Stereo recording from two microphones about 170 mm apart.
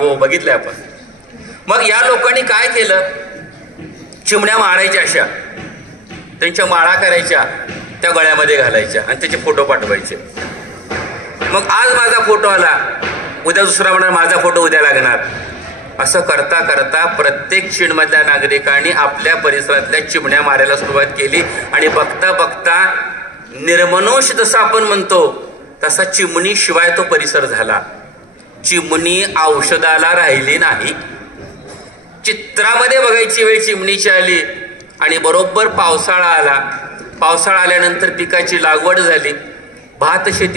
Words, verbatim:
हो बघितलंय आपण. मग या लोकांनी काय केलं, चिमण्या मारायच्या, अशा त्यांच्या माळा करायच्या, त्या गळ्यामध्ये घालायच्या आणि त्याचे फोटो पाठवायचे. मग आज माझा फोटो आला, उद्या दुसरा म्हणणार माझा फोटो उद्या लागणार. असं करता करता प्रत्येक चीनमधल्या नागरिकांनी आपल्या परिसरातल्या चिमण्या मारायला सुरुवात केली आणि बघता बघता निर्मनुष्य जसं आपण म्हणतो तसा चिमणी शिवाय तो परिसर झाला. चिमणी औषधाला राहिली नाही. चित्रामध्ये बघायची वेळ चिमणीची आली आणि बरोबर पावसाळा आला. पावसाळा आल्यानंतर पिकाची लागवड झाली. भात शेती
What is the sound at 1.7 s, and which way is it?
A man's voice, 20° right (ahead or behind).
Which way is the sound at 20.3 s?
20° right (ahead or behind).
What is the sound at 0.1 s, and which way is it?
A man's voice, 25° right (ahead or behind).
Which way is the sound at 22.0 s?
15° right (ahead or behind).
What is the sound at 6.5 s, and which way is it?
A man's voice, 15° right (ahead or behind).